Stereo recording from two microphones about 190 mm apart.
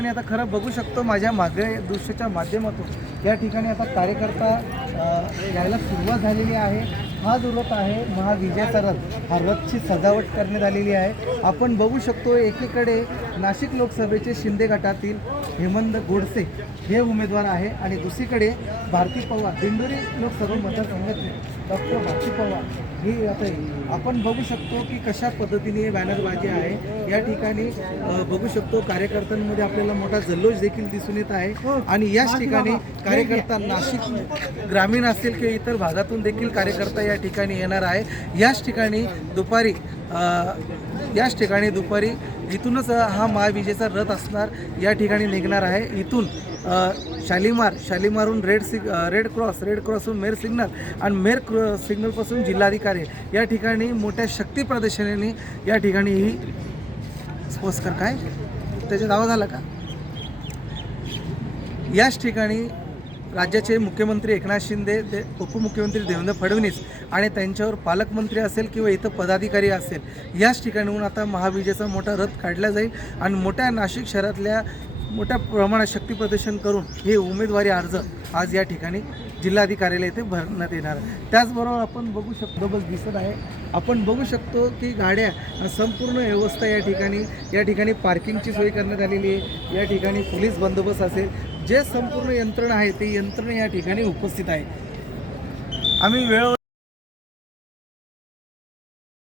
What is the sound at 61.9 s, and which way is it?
Speech, centre (ahead or behind).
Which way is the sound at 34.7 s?
10° left (ahead or behind).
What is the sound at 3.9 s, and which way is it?
Speech, 30° left (ahead or behind).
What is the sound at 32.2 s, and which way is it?
Speech, 40° left (ahead or behind).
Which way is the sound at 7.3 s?
25° left (ahead or behind).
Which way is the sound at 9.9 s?
40° left (ahead or behind).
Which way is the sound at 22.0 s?
65° right (ahead or behind).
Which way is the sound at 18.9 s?
45° left (ahead or behind).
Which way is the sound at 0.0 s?
10° right (ahead or behind).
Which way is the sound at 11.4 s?
55° left (ahead or behind).